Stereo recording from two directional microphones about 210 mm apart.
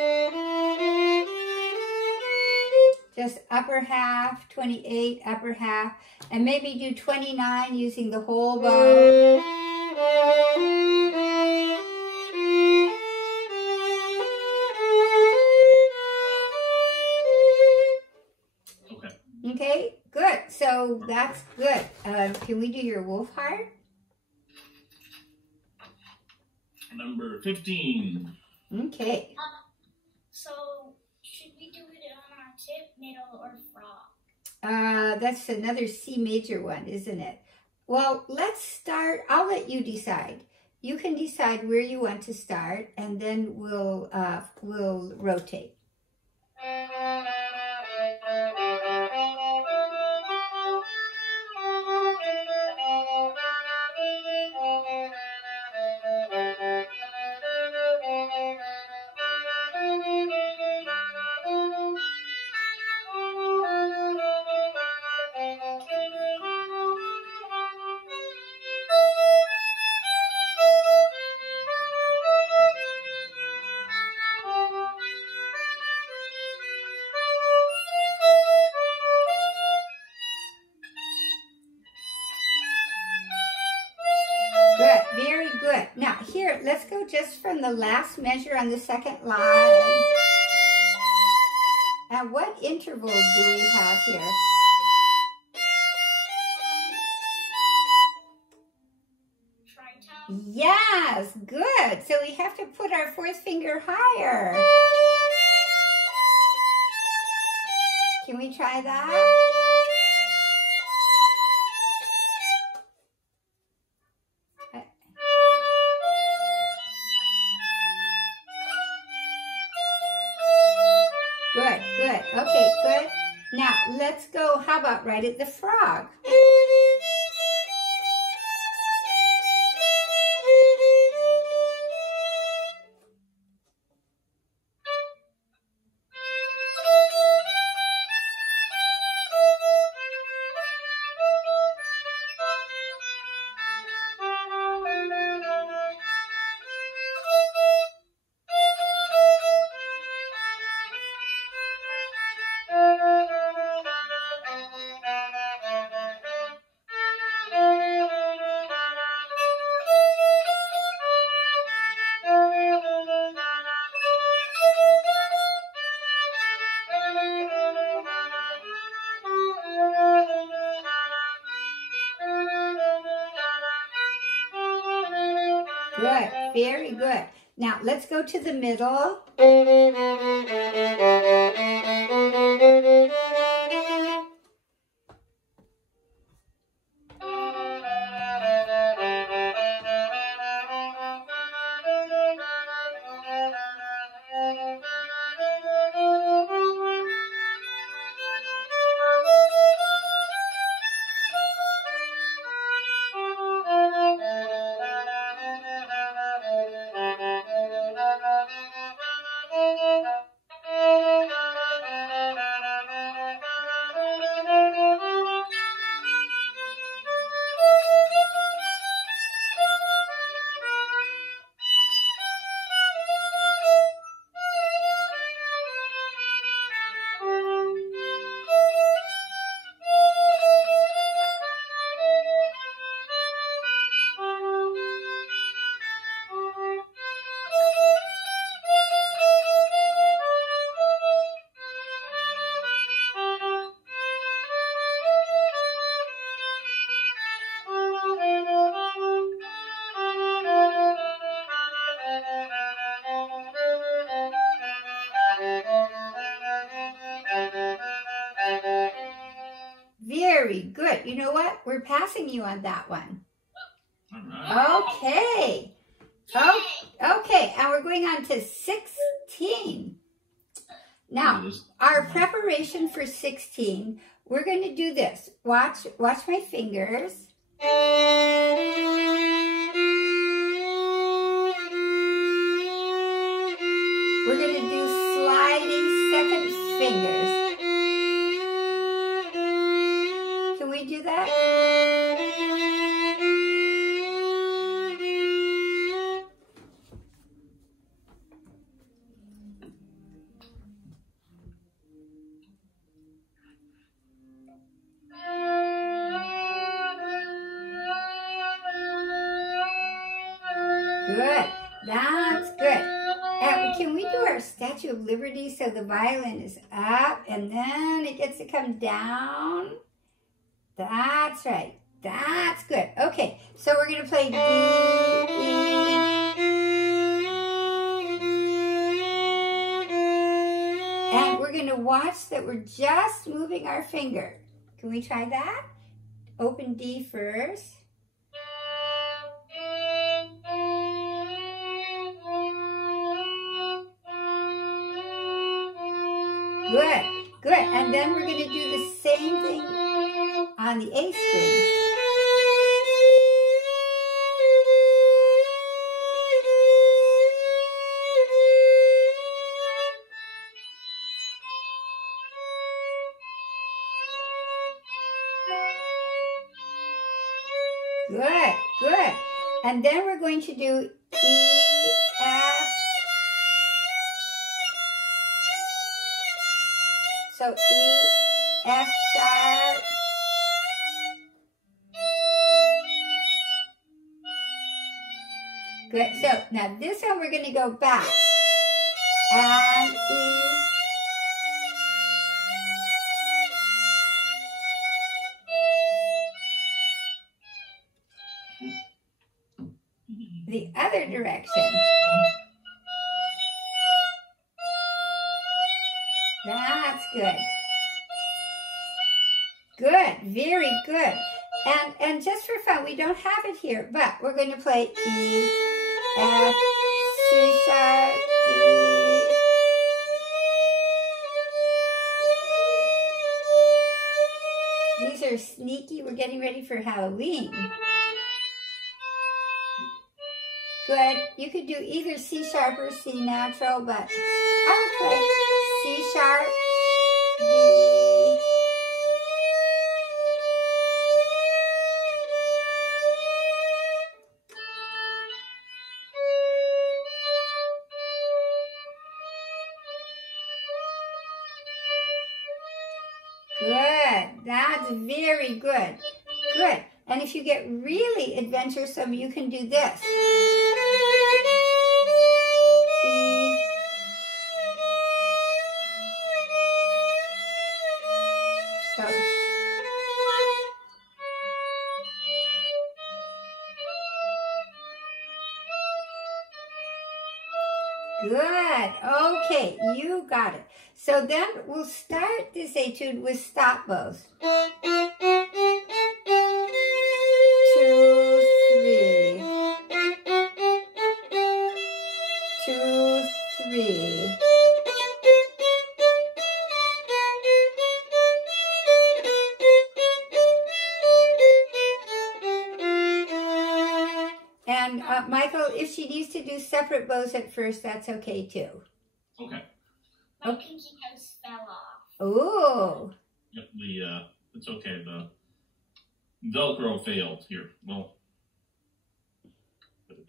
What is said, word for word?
Just upper half, twenty-eight, upper half, and maybe do twenty-nine using the whole bow. Okay. Okay, good. So that's good. Um, can we do your wolf heart? Number fifteen. Okay. Uh, so should we do it on our tip, middle, or frog? Uh, that's another C major one, isn't it? Well, let's start. I'll let you decide. You can decide where you want to start, and then we'll uh, we'll rotate. Good, very good. Now here, let's go just from the last measure on the second line. And what interval do we have here? Tritone. Yes, good. So we have to put our fourth finger higher. Can we try that? Good, good. Okay, good. Now, let's go, how about right at the frog? Good, very good. Now, let's go to the middle. Very good. You know what? We're passing you on that one. All right. Okay. Oh, okay, and we're going on to sixteen. Now, our preparation for sixteen, we're going to do this. Watch, watch my fingers. We're going to do sliding second fingers. Can we do that? Good. That's good. And can we do our Statue of Liberty so the violin is up and then it gets to come down? That's right. That's good. Okay, so we're going to play D, E. And we're going to watch that we're just moving our finger. Can we try that? Open D first. Good, good. And then we're going to do the same thing on the A string. Good, good. And then we're going to do E, F. So E, F sharp, good. So now this one we're going to go back and E, the other direction. That's good. Good, very good. And and just for fun, we don't have it here, but we're going to play E, F, C sharp, D. These are sneaky. We're getting ready for Halloween. Good. You could do either C sharp or C natural, but I would play C sharp, D. Good. That's very good. Good. And if you get really adventuresome, you can do this. Good. Okay, you got it. So then we'll start this etude with stop bows. Two, three. Two, three. And uh, Michael, if she needs to do separate bows at first, that's okay too. Okay. My okay. pinky toes fell off. Ooh. Yep, the uh, it's okay. The Velcro failed here. Well.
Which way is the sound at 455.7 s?
Centre (ahead or behind).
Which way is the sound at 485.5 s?
30° left (ahead or behind).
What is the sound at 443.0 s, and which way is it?
Music, 30° left (ahead or behind).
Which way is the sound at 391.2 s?
Centre (ahead or behind).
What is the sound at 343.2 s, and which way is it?
Music, centre (ahead or behind).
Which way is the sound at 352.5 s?
30° left (ahead or behind).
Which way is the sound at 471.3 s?
5° left (ahead or behind).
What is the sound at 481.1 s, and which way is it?
Speech, 30° left (ahead or behind).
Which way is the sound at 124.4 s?
30° left (ahead or behind).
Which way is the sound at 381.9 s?
Centre (ahead or behind).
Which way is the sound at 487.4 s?
35° left (ahead or behind).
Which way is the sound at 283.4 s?
30° left (ahead or behind).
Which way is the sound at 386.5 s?
30° left (ahead or behind).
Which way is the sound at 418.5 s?
30° left (ahead or behind).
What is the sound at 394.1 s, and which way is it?
Music, 30° left (ahead or behind).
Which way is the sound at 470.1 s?
30° left (ahead or behind).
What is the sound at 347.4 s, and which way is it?
A woman's voice, 30° left (ahead or behind).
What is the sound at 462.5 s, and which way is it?
Music, 30° left (ahead or behind).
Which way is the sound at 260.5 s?
30° left (ahead or behind).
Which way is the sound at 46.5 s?
5° right (ahead or behind).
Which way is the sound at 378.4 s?
30° left (ahead or behind).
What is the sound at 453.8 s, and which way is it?
A woman's voice, 30° left (ahead or behind).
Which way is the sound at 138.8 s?
Centre (ahead or behind).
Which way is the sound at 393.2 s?
30° left (ahead or behind).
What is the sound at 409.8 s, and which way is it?
Speech, 30° left (ahead or behind).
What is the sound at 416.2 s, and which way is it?
Music, 30° left (ahead or behind).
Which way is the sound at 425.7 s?
30° left (ahead or behind).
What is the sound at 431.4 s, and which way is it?
A woman's voice, 30° left (ahead or behind).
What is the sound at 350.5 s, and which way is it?
A woman's voice, 30° left (ahead or behind).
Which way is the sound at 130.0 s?
30° left (ahead or behind).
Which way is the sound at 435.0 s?
30° left (ahead or behind).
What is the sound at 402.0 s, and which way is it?
Music, centre (ahead or behind).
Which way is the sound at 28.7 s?
35° left (ahead or behind).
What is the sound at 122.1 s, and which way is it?
Speech, centre (ahead or behind).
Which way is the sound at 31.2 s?
Centre (ahead or behind).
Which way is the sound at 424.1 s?
30° left (ahead or behind).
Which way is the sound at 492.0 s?
30° left (ahead or behind).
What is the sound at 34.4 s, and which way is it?
A woman's voice, 35° left (ahead or behind).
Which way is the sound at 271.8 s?
30° left (ahead or behind).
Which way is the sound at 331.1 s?
30° left (ahead or behind).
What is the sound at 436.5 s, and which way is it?
Music, centre (ahead or behind).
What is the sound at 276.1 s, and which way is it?
Speech, 30° left (ahead or behind).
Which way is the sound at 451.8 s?
Centre (ahead or behind).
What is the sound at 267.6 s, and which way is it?
Speech, 30° left (ahead or behind).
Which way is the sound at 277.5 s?
30° left (ahead or behind).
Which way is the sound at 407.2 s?
Centre (ahead or behind).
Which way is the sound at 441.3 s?
30° left (ahead or behind).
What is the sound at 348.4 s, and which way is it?
Music, centre (ahead or behind).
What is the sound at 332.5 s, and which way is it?
A woman's voice, 30° left (ahead or behind).